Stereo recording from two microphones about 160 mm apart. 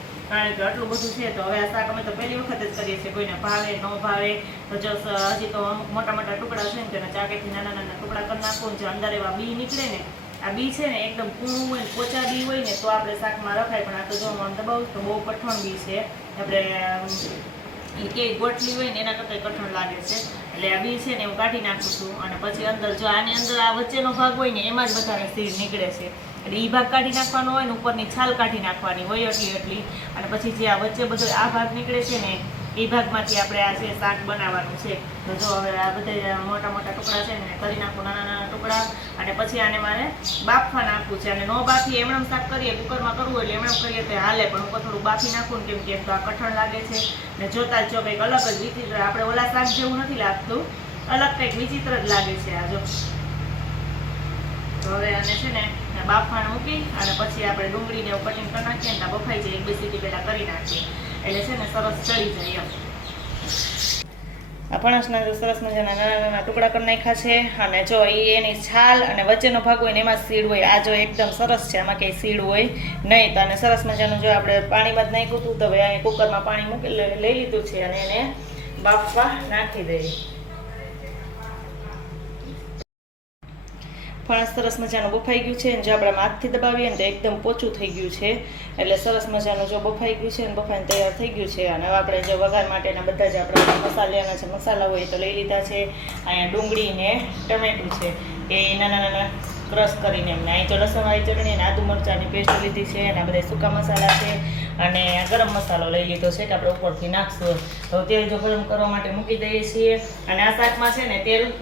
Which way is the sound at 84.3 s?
60° right (ahead or behind).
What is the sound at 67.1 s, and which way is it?
A woman's voice, 60° right (ahead or behind).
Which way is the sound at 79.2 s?
90° right.